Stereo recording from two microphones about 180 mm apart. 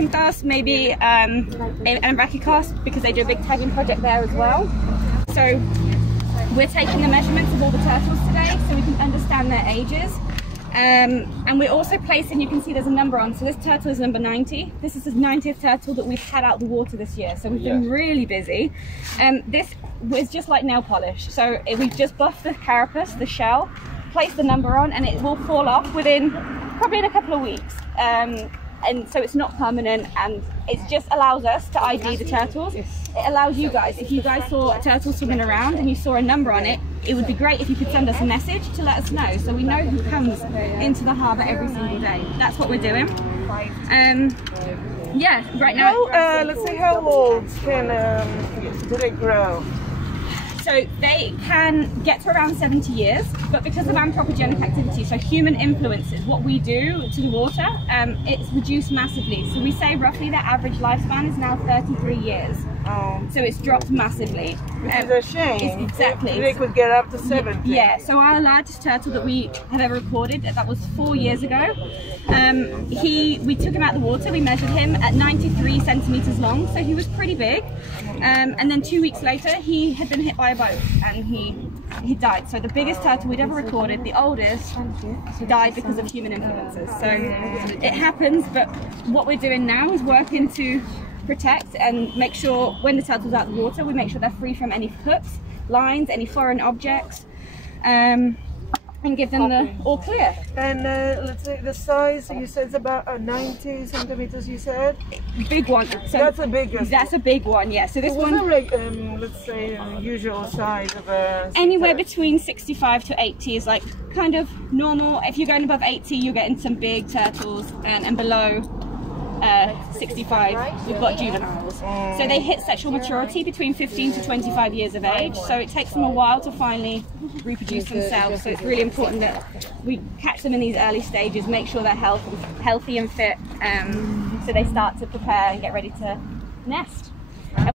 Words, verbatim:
Cast, maybe um, Amraki Cast, because they do a big tagging project there as well. So we're taking the measurements of all the turtles today so we can understand their ages. Um, and we're also placing, you can see there's a number on, so this turtle is number ninety. This is the ninetieth turtle that we've had out the water this year, so we've been yeah. really busy. Um, this is just like nail polish, so it, we've just buffed the carapace, the shell, placed the number on, and it will fall off within probably in a couple of weeks. Um, and so it's not permanent, and it just allows us to I D the turtles. It allows you guys, if you guys saw a turtle swimming around and you saw a number on it, it would be great if you could send us a message to let us know, so we know who comes into the harbour every single day. That's what we're doing. Um, yeah, right now. How, uh, let's say how old can um, do they grow? So they can get to around seventy years, but because of anthropogenic activity, so human influences, what we do to the water, um, it's reduced massively. So we say roughly their average lifespan is now thirty-three years. Oh. So it's dropped massively. Which um, is a shame. Exactly. They could get up to seventy. Yeah, so our largest turtle that we have ever recorded, that was four years ago. Um, he, we took him out of the water, we measured him at ninety-three centimetres long, so he was pretty big. Um, and then two weeks later, he had been hit by a boat and he he died. So the biggest turtle we'd ever recorded, the oldest, died because of human influences. So it happens, but what we're doing now is working to protect and make sure when the turtle's out of the water, we make sure they're free from any hooks, lines, any foreign objects, um, and give them the all clear. And uh, let's say the size, you said it's about uh, ninety centimeters, you said? Big one. So that's a big one. That's a big one, yeah. So this one, um, let's say uh, usual size of a anywhere between sixty-five to eighty is like kind of normal. If you're going above eighty, you're getting some big turtles, and, and below Uh, sixty-five, we've got juveniles. Mm. So they hit sexual maturity between fifteen to twenty-five years of age, so it takes them a while to finally reproduce themselves. So it's really important that we catch them in these early stages, make sure they're health, healthy and fit, um, so they start to prepare and get ready to nest.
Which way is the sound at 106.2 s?
15° left (ahead or behind).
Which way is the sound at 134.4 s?
10° right (ahead or behind).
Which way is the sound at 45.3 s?
50° left (ahead or behind).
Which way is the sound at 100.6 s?
10° left (ahead or behind).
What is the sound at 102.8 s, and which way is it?
Speech, 20° left (ahead or behind).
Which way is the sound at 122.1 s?
35° left (ahead or behind).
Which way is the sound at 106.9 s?
40° left (ahead or behind).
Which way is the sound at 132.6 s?
Centre (ahead or behind).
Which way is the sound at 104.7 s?
15° left (ahead or behind).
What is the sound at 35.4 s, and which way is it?
A woman's voice, 45° left (ahead or behind).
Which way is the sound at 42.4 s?
55° left (ahead or behind).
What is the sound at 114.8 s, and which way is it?
A woman's voice, 35° left (ahead or behind).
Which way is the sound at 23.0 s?
5° left (ahead or behind).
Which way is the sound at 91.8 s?
50° left (ahead or behind).